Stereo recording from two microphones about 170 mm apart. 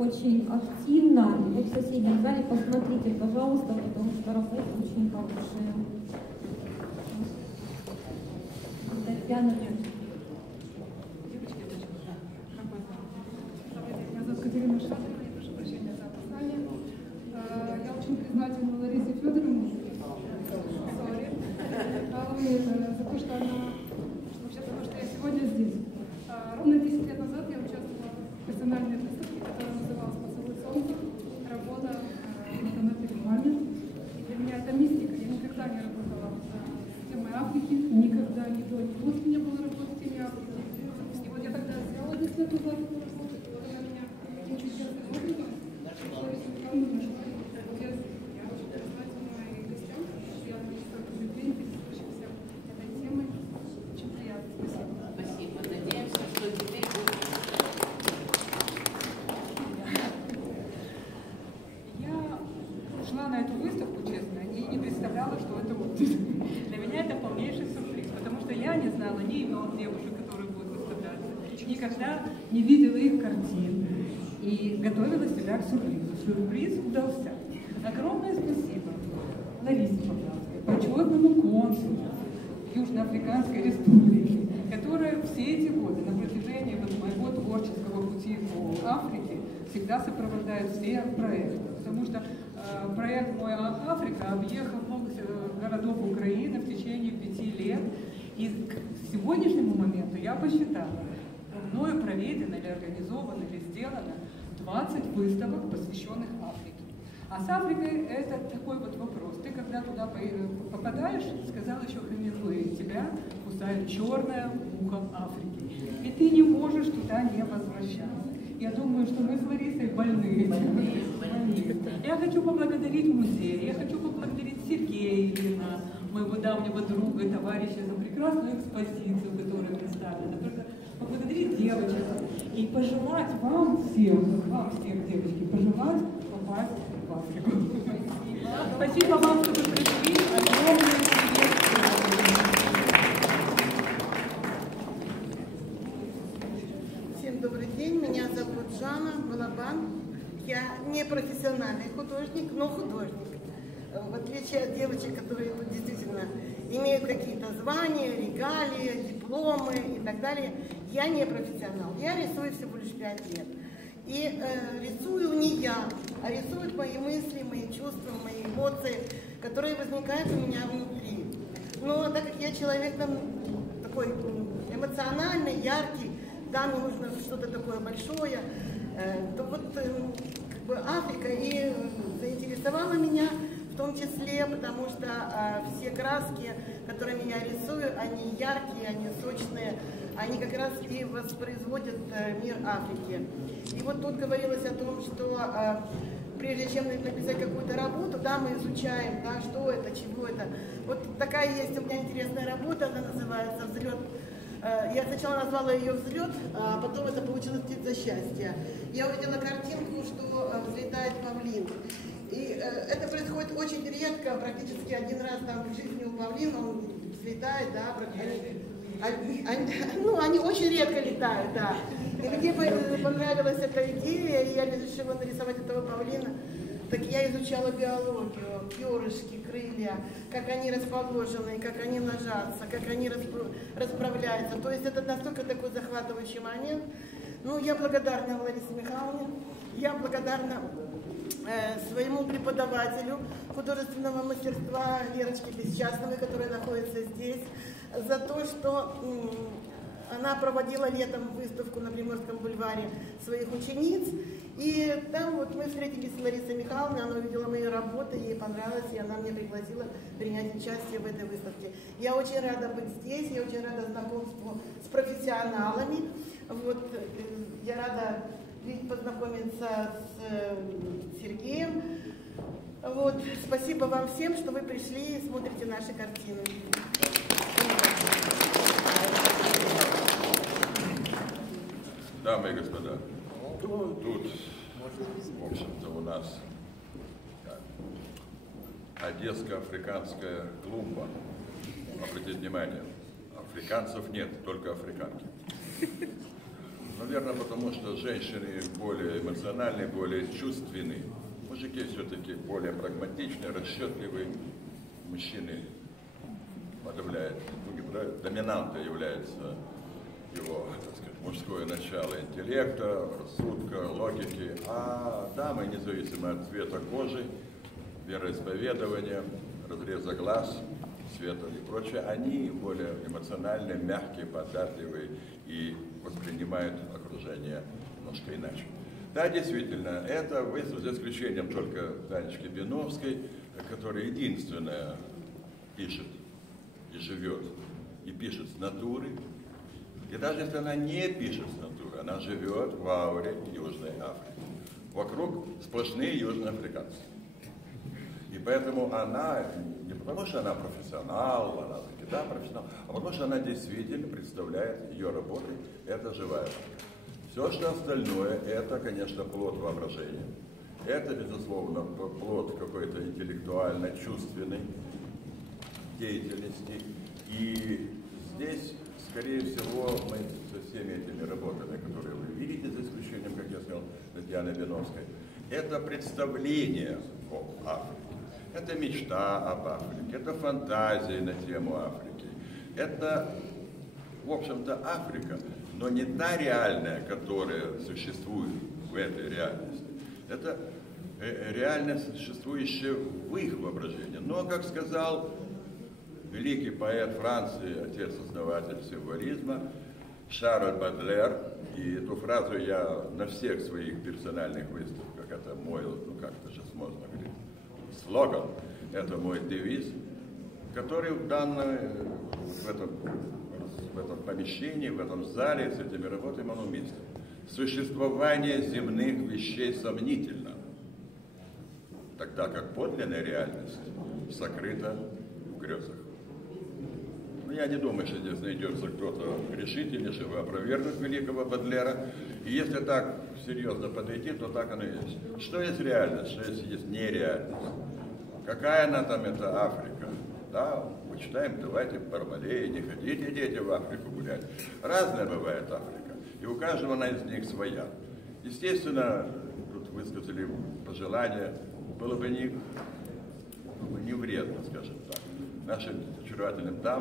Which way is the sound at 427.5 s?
5° left (ahead or behind).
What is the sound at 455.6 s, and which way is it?
A man's voice, 5° left (ahead or behind).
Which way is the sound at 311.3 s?
5° right (ahead or behind).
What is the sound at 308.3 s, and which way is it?
Speech, 5° right (ahead or behind).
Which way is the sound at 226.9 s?
10° left (ahead or behind).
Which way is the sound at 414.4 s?
5° left (ahead or behind).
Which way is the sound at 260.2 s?
15° right (ahead or behind).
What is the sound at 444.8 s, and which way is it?
A man's voice, 5° left (ahead or behind).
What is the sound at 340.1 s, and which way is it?
A man's voice, 5° right (ahead or behind).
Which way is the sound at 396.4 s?
5° left (ahead or behind).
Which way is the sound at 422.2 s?
5° left (ahead or behind).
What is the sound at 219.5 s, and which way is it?
A woman's voice, centre (ahead or behind).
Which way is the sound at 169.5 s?
10° left (ahead or behind).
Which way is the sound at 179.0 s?
10° left (ahead or behind).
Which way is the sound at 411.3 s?
5° left (ahead or behind).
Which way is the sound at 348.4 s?
10° right (ahead or behind).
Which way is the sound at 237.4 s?
10° left (ahead or behind).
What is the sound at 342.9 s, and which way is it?
A man's voice, 5° right (ahead or behind).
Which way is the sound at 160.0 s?
10° left (ahead or behind).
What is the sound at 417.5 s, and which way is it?
A man's voice, 5° left (ahead or behind).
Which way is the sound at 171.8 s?
10° left (ahead or behind).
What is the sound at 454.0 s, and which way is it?
Speech, 5° left (ahead or behind).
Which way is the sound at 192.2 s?
10° left (ahead or behind).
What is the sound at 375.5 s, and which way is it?
A man's voice, 5° right (ahead or behind).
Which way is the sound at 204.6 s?
10° left (ahead or behind).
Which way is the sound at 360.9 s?
15° right (ahead or behind).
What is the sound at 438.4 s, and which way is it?
Speech, 5° left (ahead or behind).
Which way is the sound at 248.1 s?
10° right (ahead or behind).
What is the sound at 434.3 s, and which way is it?
A man's voice, 5° left (ahead or behind).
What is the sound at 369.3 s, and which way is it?
Speech, 30° left (ahead or behind).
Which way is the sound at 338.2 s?
5° right (ahead or behind).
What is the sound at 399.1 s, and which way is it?
A man's voice, 5° left (ahead or behind).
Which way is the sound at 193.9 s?
10° left (ahead or behind).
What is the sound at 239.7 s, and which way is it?
A woman's voice, 10° left (ahead or behind).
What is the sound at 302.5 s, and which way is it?
Speech, 5° right (ahead or behind).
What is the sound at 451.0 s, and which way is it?
Speech, 5° left (ahead or behind).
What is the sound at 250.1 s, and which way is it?
Speech, 15° right (ahead or behind).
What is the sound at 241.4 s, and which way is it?
Speech, centre (ahead or behind).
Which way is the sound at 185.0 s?
10° left (ahead or behind).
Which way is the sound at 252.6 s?
15° right (ahead or behind).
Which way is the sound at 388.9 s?
5° left (ahead or behind).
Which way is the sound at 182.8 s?
10° left (ahead or behind).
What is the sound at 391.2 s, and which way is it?
A man's voice, 5° left (ahead or behind).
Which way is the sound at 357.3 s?
15° right (ahead or behind).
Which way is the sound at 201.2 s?
10° left (ahead or behind).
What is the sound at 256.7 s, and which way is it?
A woman's voice, 10° right (ahead or behind).